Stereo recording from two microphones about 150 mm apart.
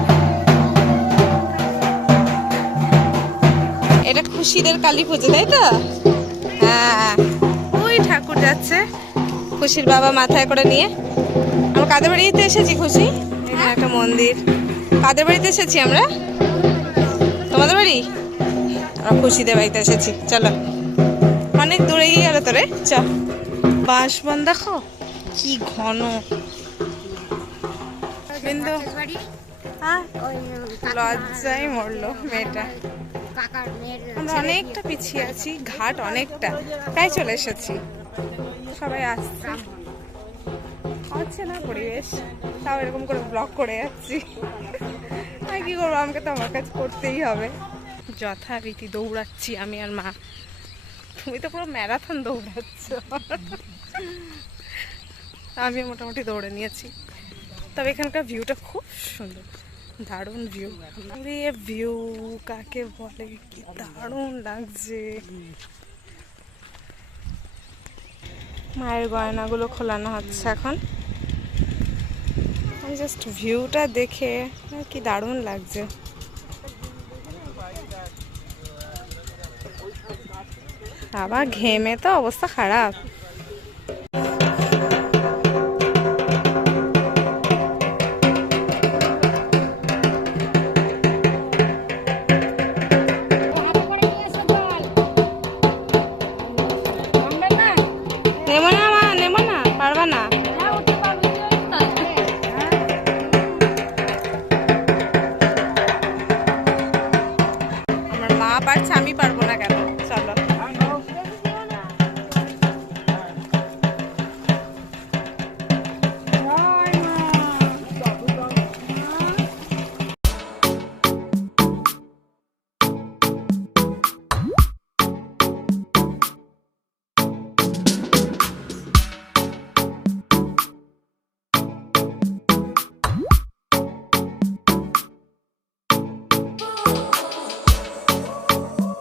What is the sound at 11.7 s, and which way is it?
Music, 15° right (ahead or behind).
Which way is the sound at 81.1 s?
5° left (ahead or behind).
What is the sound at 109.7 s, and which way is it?
Music, 60° left (ahead or behind).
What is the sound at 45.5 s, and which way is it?
A woman's voice, 5° right (ahead or behind).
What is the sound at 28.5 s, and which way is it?
Speech, 5° right (ahead or behind).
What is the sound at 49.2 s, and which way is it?
Speech, 5° left (ahead or behind).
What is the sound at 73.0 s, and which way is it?
Speech, 5° right (ahead or behind).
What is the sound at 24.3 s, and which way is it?
Speech, 15° right (ahead or behind).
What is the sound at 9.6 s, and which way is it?
Speech, 25° right (ahead or behind).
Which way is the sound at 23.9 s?
30° right (ahead or behind).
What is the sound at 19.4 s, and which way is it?
Speech, 10° right (ahead or behind).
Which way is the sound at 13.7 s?
10° left (ahead or behind).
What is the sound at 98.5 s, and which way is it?
Music, 5° right (ahead or behind).